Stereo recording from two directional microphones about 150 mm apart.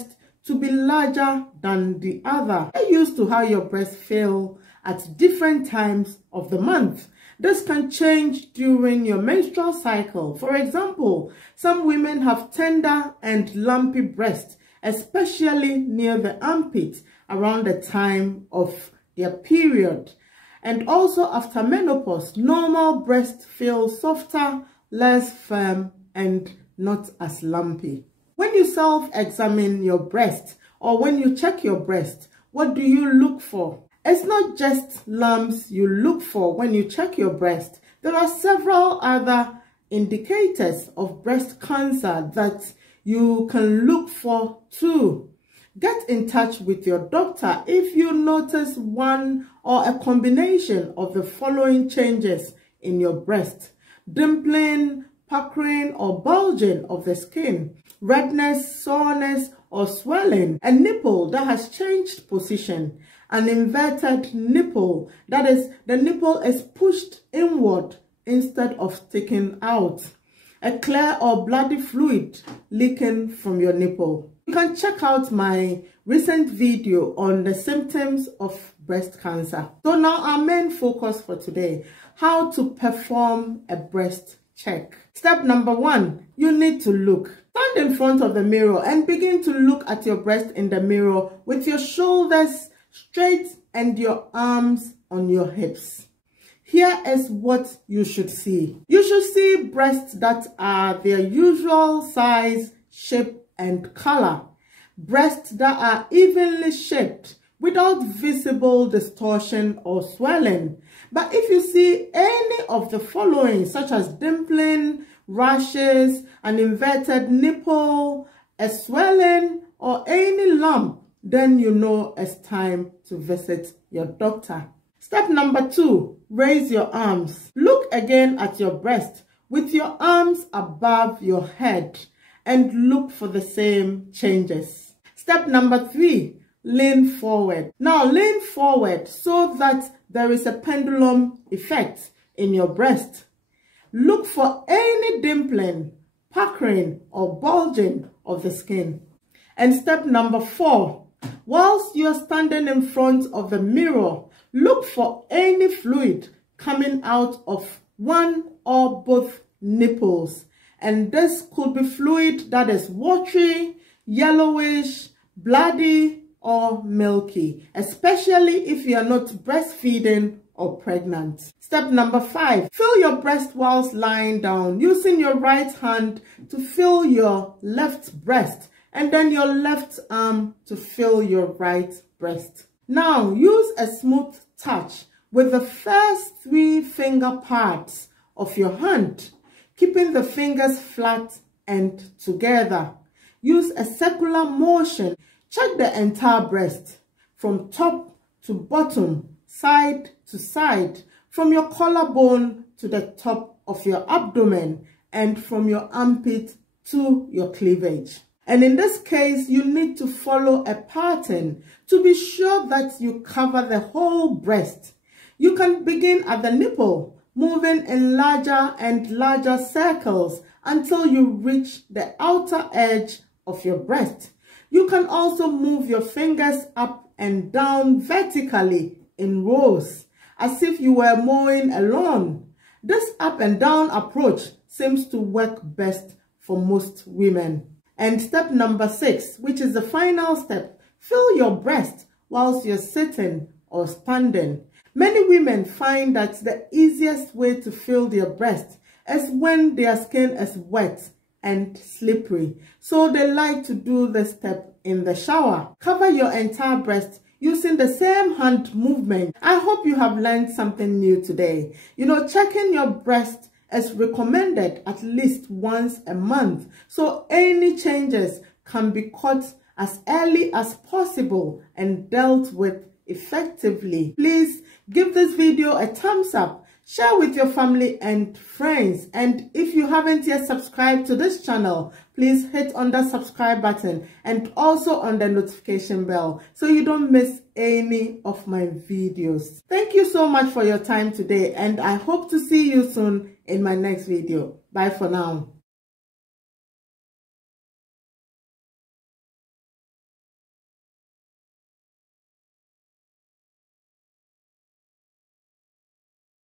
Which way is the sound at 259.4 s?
15° right (ahead or behind).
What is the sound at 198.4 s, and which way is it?
A woman's voice, 20° right (ahead or behind).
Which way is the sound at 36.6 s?
15° right (ahead or behind).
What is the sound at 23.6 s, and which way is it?
Speech, 15° right (ahead or behind).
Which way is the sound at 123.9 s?
15° right (ahead or behind).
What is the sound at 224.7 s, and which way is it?
Speech, 20° right (ahead or behind).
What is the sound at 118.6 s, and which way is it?
Speech, 15° right (ahead or behind).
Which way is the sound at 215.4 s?
20° right (ahead or behind).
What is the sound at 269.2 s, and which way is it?
A woman's voice, 20° right (ahead or behind).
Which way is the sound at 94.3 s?
15° right (ahead or behind).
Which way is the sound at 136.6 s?
15° right (ahead or behind).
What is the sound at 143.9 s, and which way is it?
Speech, 15° right (ahead or behind).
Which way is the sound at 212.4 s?
20° right (ahead or behind).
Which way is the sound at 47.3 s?
10° right (ahead or behind).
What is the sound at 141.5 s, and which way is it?
Speech, 15° right (ahead or behind).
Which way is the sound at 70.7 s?
15° right (ahead or behind).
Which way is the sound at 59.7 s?
10° right (ahead or behind).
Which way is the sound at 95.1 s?
15° right (ahead or behind).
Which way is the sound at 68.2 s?
10° right (ahead or behind).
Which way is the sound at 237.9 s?
20° right (ahead or behind).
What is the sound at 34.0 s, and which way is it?
Speech, 10° right (ahead or behind).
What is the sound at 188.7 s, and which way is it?
A woman's voice, 20° right (ahead or behind).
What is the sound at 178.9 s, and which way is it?
A woman's voice, 15° right (ahead or behind).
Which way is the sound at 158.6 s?
10° right (ahead or behind).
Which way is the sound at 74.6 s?
15° right (ahead or behind).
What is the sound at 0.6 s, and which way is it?
Speech, 10° right (ahead or behind).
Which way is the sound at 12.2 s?
10° right (ahead or behind).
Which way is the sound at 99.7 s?
15° right (ahead or behind).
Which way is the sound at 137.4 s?
15° right (ahead or behind).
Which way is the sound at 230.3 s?
20° right (ahead or behind).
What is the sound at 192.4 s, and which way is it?
A woman's voice, 20° right (ahead or behind).